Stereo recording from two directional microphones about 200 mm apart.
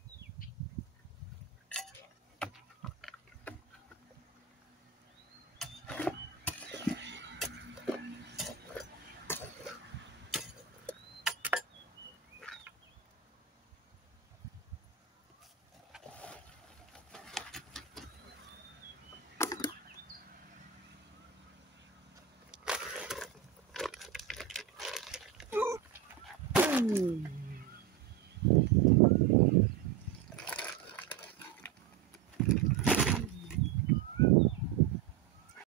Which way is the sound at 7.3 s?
Centre (ahead or behind).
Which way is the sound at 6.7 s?
60° right (ahead or behind).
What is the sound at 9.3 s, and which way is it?
Cough, 10° left (ahead or behind).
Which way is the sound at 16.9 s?
5° left (ahead or behind).